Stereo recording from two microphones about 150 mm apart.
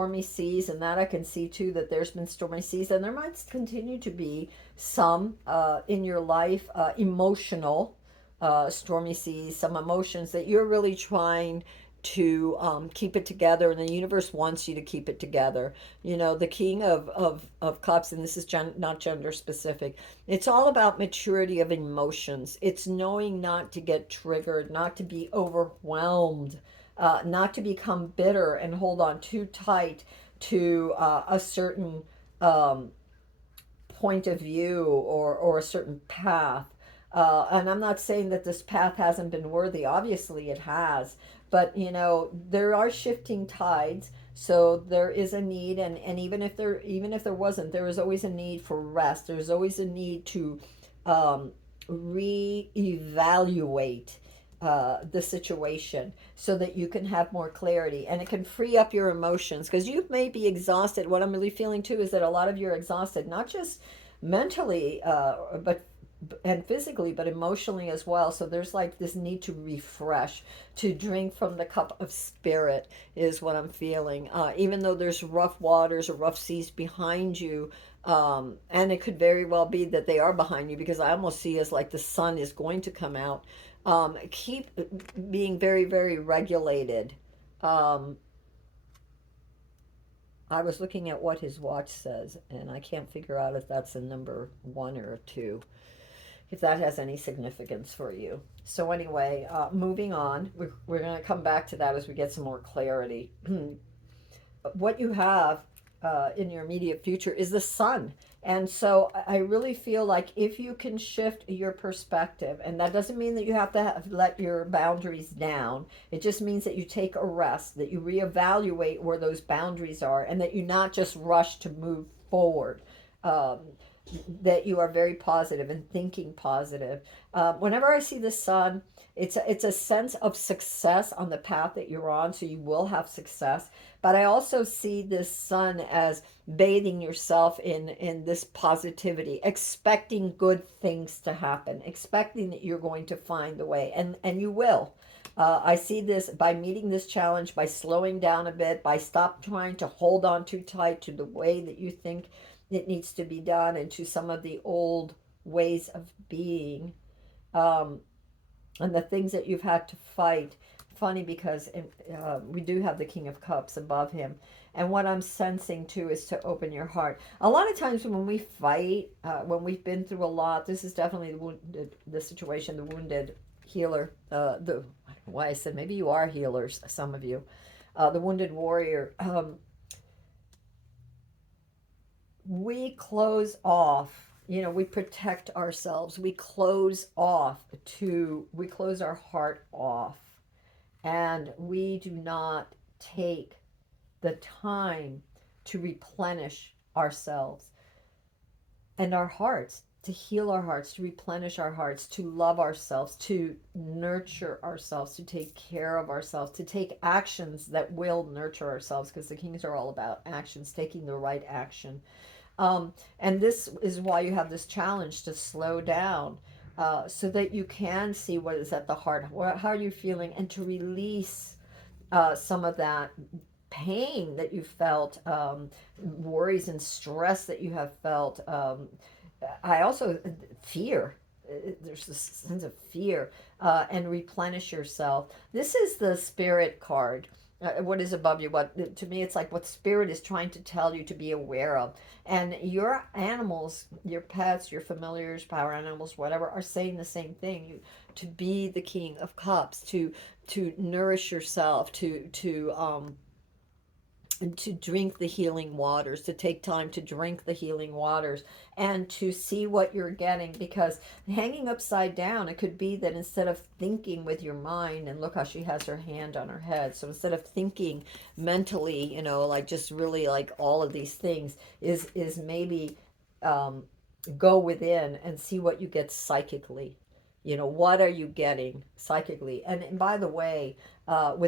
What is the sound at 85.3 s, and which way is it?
Speech, 45° right (ahead or behind).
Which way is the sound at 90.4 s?
40° right (ahead or behind).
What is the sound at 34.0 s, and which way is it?
Speech, 35° right (ahead or behind).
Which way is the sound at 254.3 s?
40° right (ahead or behind).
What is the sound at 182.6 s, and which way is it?
Speech, 30° right (ahead or behind).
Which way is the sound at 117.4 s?
35° right (ahead or behind).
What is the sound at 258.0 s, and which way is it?
Speech, 30° right (ahead or behind).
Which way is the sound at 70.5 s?
35° right (ahead or behind).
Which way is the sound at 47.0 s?
35° right (ahead or behind).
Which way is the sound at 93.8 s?
40° right (ahead or behind).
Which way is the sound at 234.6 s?
30° right (ahead or behind).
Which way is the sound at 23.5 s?
45° right (ahead or behind).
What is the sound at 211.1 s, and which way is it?
Speech, 30° right (ahead or behind).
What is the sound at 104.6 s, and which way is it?
Speech, 35° right (ahead or behind).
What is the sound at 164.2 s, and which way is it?
Speech, 30° right (ahead or behind).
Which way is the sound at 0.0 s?
35° right (ahead or behind).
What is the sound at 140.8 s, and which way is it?
A woman's voice, 35° right (ahead or behind).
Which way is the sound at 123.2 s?
35° right (ahead or behind).